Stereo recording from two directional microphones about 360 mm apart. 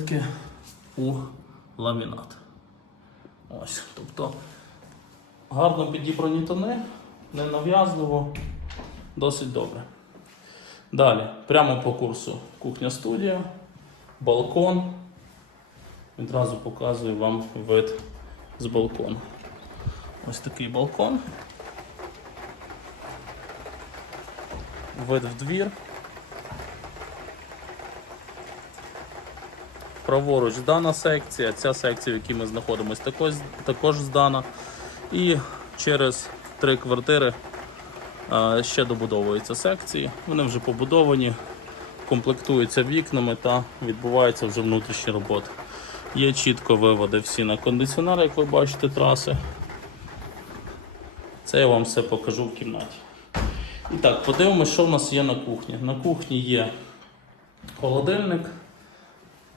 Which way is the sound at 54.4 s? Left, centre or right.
Centre.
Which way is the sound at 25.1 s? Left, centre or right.
Centre.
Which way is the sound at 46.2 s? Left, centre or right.
Centre.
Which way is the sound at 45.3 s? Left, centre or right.
Left.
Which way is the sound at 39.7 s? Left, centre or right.
Centre.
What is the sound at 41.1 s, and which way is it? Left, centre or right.
Speech, centre.